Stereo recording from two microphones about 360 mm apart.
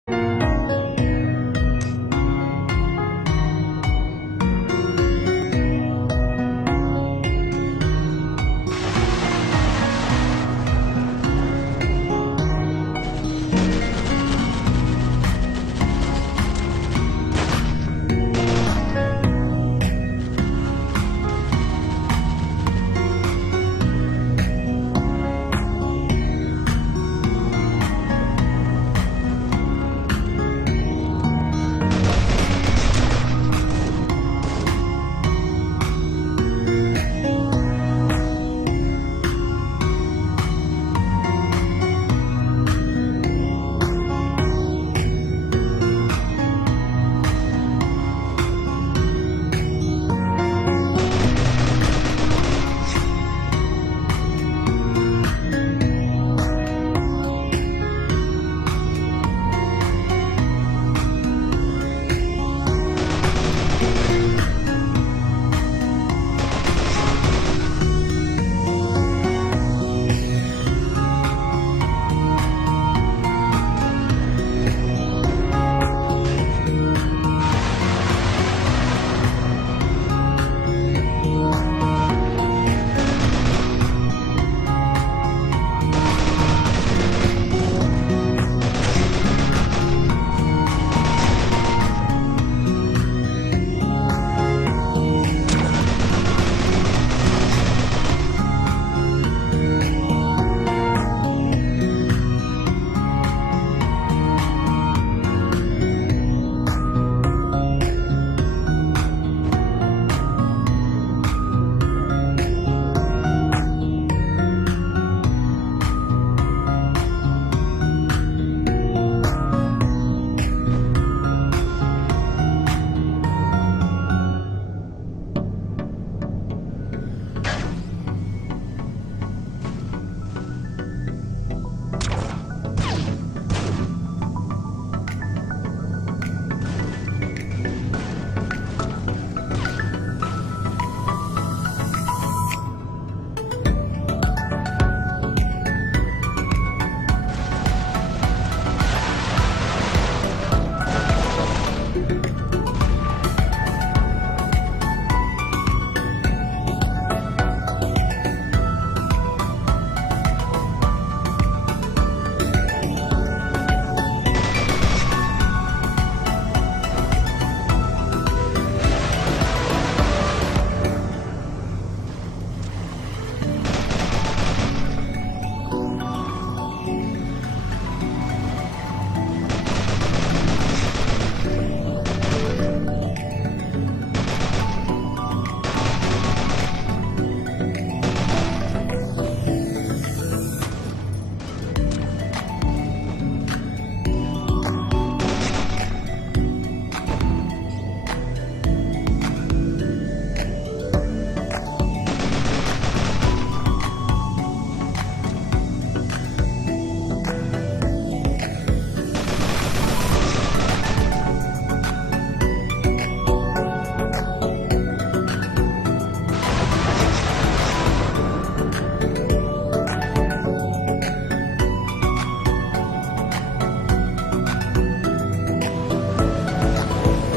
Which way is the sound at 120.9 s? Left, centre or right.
Right.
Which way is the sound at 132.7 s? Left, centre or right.
Centre.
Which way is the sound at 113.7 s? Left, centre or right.
Centre.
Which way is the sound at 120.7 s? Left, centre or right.
Centre.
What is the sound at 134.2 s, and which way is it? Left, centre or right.
Music, right.